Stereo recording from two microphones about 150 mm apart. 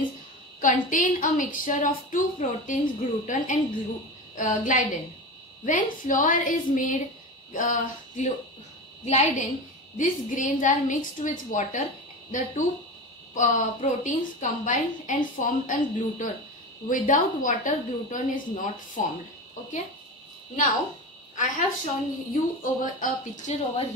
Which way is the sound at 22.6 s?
60° left (ahead or behind).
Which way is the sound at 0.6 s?
60° left (ahead or behind).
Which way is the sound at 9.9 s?
60° left (ahead or behind).